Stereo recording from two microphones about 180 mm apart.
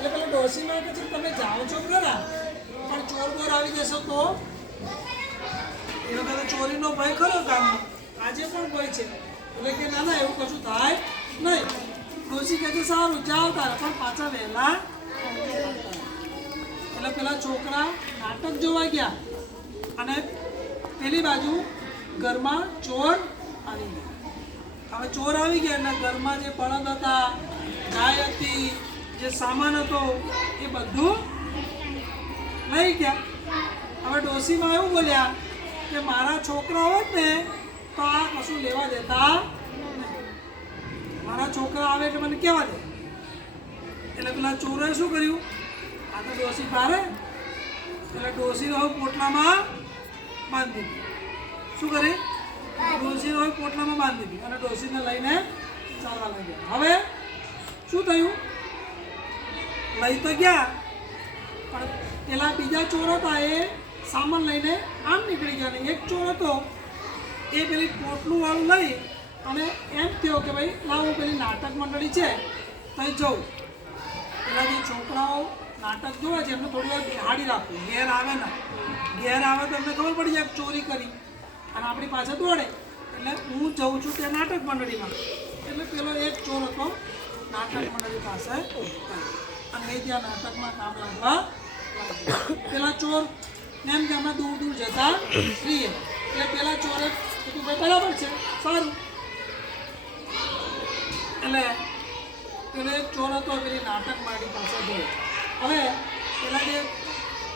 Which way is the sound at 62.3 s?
15° right (ahead or behind).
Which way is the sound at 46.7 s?
15° right (ahead or behind).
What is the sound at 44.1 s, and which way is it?
A man's voice, 10° right (ahead or behind).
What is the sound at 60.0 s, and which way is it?
A man's voice, 15° right (ahead or behind).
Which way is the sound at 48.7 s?
15° right (ahead or behind).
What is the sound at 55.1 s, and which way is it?
A man's voice, 15° right (ahead or behind).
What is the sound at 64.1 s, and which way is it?
A man's voice, 15° right (ahead or behind).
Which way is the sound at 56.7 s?
15° right (ahead or behind).